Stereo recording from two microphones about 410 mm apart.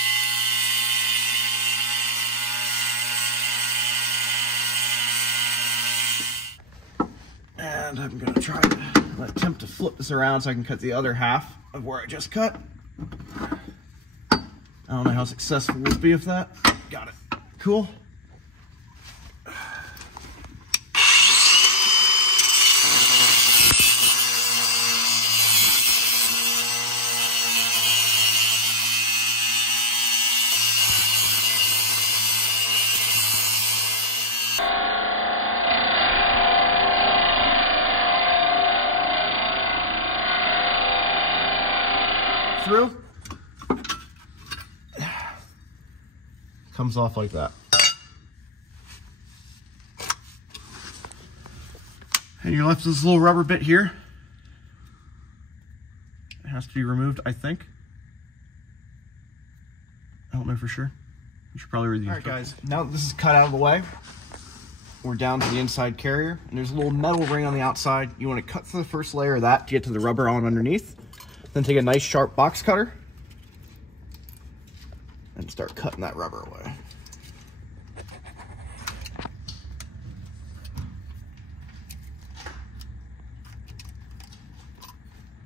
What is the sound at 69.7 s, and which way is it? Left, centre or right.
Cutlery, centre.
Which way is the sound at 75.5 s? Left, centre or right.
Centre.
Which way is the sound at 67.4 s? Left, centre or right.
Centre.